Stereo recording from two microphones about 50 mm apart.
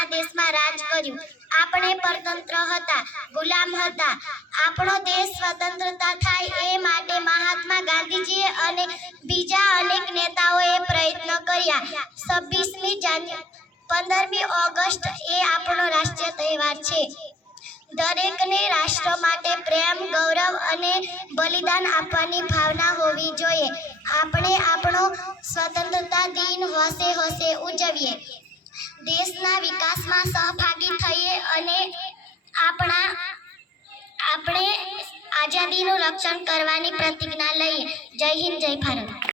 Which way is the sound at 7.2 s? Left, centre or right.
Left.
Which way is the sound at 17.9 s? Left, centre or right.
Left.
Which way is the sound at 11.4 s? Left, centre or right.
Left.